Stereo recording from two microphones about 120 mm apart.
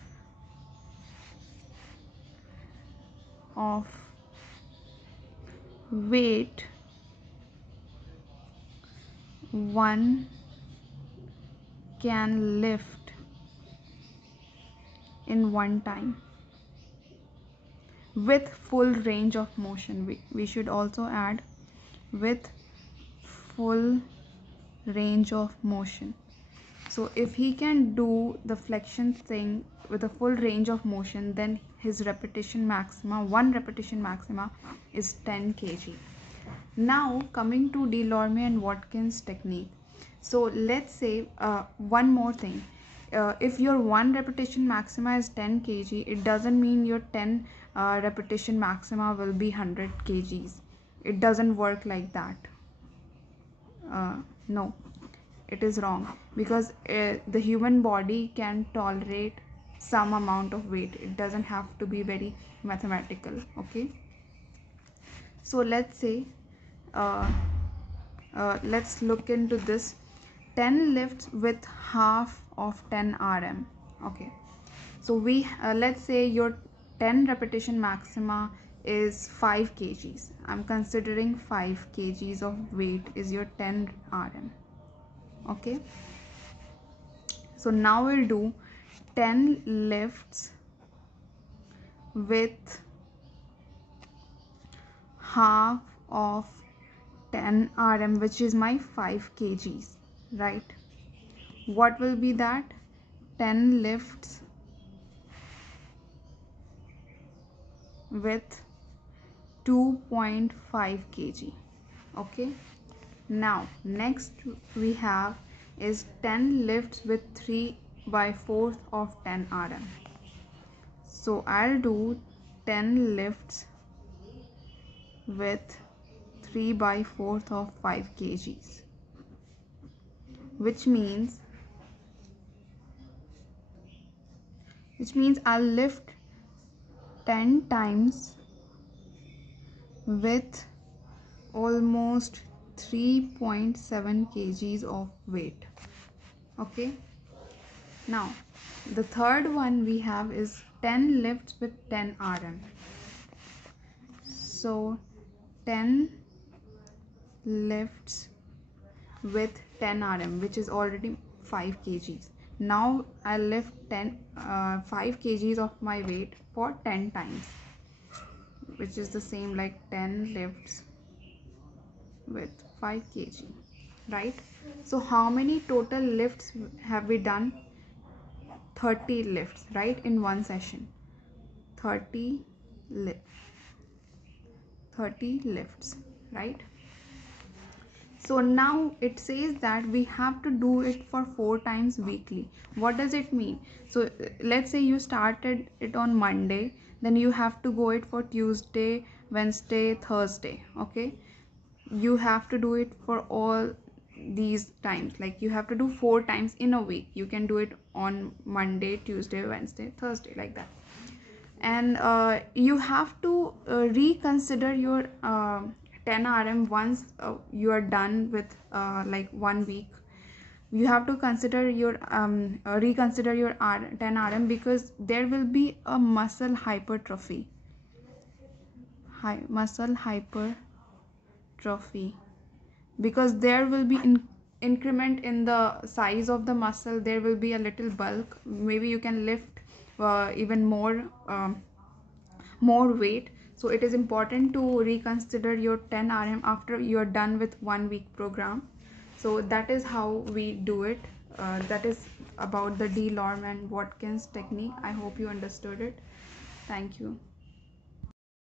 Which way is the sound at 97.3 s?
20° left (ahead or behind).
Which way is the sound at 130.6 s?
25° left (ahead or behind).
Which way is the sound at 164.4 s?
25° left (ahead or behind).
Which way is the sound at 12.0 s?
15° left (ahead or behind).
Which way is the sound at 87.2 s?
20° left (ahead or behind).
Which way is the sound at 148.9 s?
20° left (ahead or behind).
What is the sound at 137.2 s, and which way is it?
Speech, 25° left (ahead or behind).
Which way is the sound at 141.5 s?
25° left (ahead or behind).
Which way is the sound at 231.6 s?
20° left (ahead or behind).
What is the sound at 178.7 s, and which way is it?
A woman's voice, 25° left (ahead or behind).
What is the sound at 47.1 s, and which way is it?
Speech, 20° left (ahead or behind).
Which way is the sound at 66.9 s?
20° left (ahead or behind).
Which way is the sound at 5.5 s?
15° left (ahead or behind).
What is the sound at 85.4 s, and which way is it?
A woman's voice, 20° left (ahead or behind).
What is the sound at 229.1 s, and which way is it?
A woman's voice, 25° left (ahead or behind).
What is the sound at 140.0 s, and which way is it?
Speech, 30° left (ahead or behind).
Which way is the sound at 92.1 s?
20° left (ahead or behind).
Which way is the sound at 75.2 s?
20° left (ahead or behind).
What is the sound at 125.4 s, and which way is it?
Speech, 25° left (ahead or behind).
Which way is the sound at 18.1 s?
20° left (ahead or behind).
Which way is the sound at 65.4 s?
20° left (ahead or behind).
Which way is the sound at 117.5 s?
20° left (ahead or behind).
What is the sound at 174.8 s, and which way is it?
A woman's voice, 25° left (ahead or behind).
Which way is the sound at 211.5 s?
20° left (ahead or behind).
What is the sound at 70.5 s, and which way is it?
A woman's voice, 20° left (ahead or behind).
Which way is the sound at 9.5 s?
10° left (ahead or behind).